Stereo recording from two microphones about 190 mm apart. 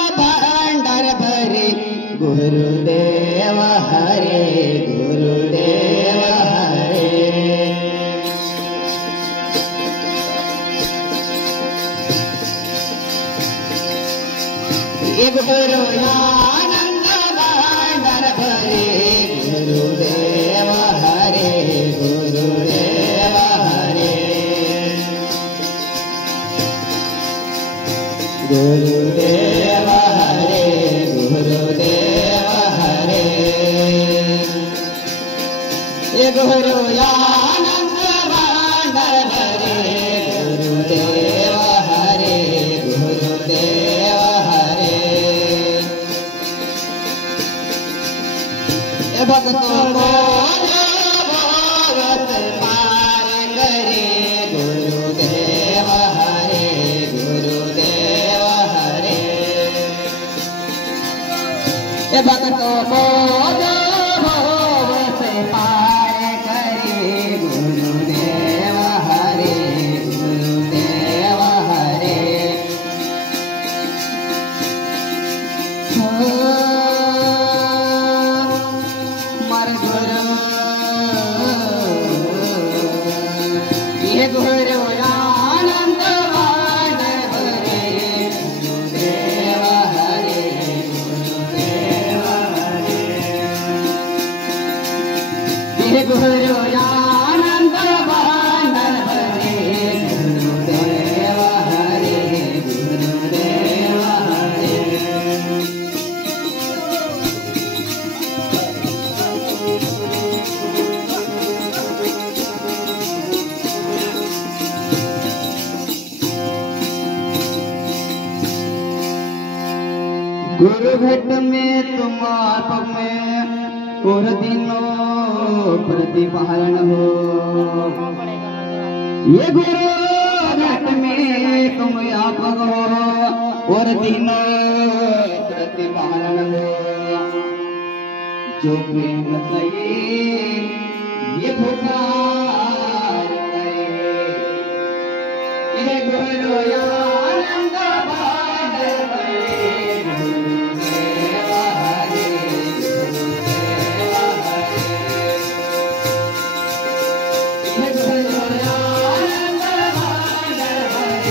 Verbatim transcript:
भांडार भरे गुरुदेव हरे गुरुदेव हरे। गुरुनानंद भांडार भरे गुरुदेव हरे गुरुदेव हरे गुरुदेव हरे गुरुदेव हरे। गुरुनानंद भांडार भरे गुरुदेव हरे गुरुदेव हरे। भक्तों को भगवत पार करे गुरुदेव हरे गुरुदेव हरे। भक्तों को भगवत पार करे गुरुदेव हरे गुरुदेव हरे। गुरुनानंद भांडार भरे गुरुदेव हरे गुरुदेव हरे। गुरुनानंद भांडार भरे गुरुदेव हरे गुरुदेव हरे। गुरु भेट में तुम आप में और दिनों प्रतिपालन हो। ये गुरु भेट में तुम आप हो और दिनों प्रतिपालन हो। जो प्रेम सही ये पुकार करे ये गुरुनानंद भांडार भरे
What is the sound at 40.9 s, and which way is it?
Music, 35° left (ahead or behind).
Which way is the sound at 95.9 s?
25° left (ahead or behind).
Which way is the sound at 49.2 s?
35° left (ahead or behind).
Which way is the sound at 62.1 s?
30° left (ahead or behind).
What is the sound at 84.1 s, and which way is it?
Music, 30° left (ahead or behind).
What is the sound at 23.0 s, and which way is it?
Music, 40° left (ahead or behind).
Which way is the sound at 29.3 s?
35° left (ahead or behind).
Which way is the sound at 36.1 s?
35° left (ahead or behind).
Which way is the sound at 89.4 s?
25° left (ahead or behind).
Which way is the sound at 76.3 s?
30° left (ahead or behind).